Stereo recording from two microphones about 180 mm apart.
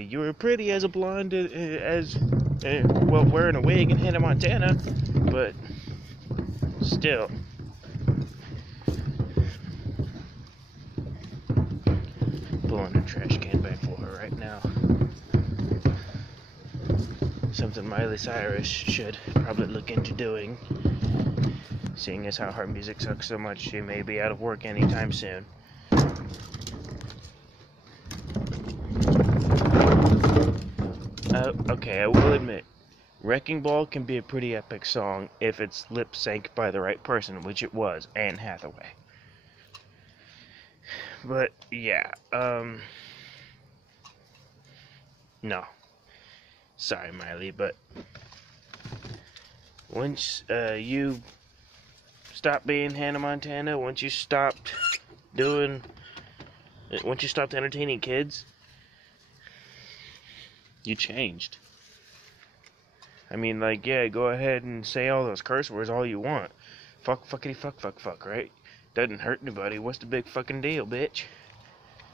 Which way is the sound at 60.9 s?
5° left (ahead or behind).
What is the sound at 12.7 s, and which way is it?
Speech, centre (ahead or behind).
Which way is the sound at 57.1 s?
5° left (ahead or behind).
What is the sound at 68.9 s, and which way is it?
Speech, centre (ahead or behind).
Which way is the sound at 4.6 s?
40° right (ahead or behind).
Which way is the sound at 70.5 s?
Centre (ahead or behind).